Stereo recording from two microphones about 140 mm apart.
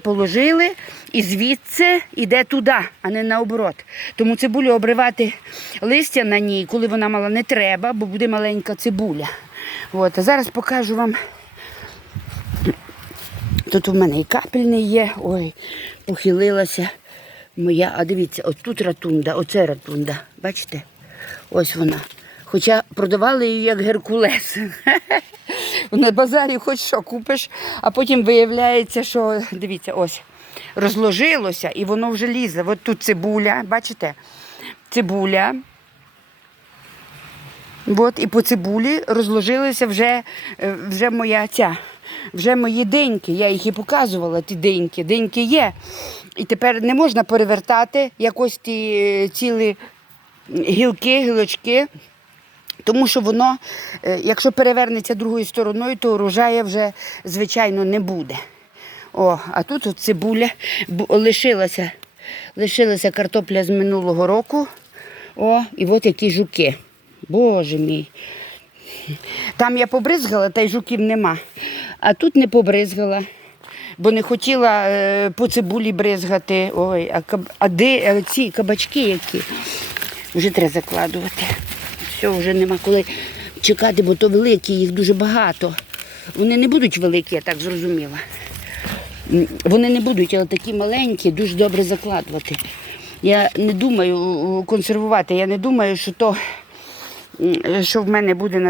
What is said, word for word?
положили і звідси йде туди, а не наоборот. Тому цибулю обривати листя на ній, коли вона мала, не треба, бо буде маленька цибуля. От, а зараз покажу вам. Тут у мене і капельний є. Ой, похилилася моя. А дивіться, от тут ратунда, оце ратунда. Бачите? Ось вона. Хоча продавали її як Геркулес. На базарі хоч що купиш, а потім виявляється, що, дивіться, ось, розложилося і воно вже лізе. От тут цибуля, бачите? Цибуля. От, і по цибулі розложилася вже, вже моя ця, вже мої деньки. Я їх і показувала, ті деньки. Деньки є. І тепер не можна перевертати якось ті цілі гілки, гілочки. Тому що воно, якщо перевернеться другою стороною, то урожаю вже, звичайно, не буде. О, а тут от цибуля, лишилася, лишилася картопля з минулого року. О, і от які жуки. Боже мій. Там я побризгала, та й жуків нема. А тут не побризгала, бо не хотіла е, по цибулі бризгати. Ой, а, каб... а де ці кабачки які? Вже треба закладувати. Все, вже нема коли чекати, бо то великі, їх дуже багато. Вони не будуть великі, я так зрозуміла. Вони не будуть, але такі маленькі, дуже добре закладувати. Я не думаю консервувати, я не думаю, що то, що в мене буде на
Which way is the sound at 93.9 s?
90° left.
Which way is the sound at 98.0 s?
10° left (ahead or behind).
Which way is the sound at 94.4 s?
30° left (ahead or behind).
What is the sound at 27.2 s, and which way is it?
Speech, 25° left (ahead or behind).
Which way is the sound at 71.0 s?
65° left (ahead or behind).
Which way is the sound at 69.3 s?
35° left (ahead or behind).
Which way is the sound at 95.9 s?
70° left (ahead or behind).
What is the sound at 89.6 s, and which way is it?
Speech, 90° left.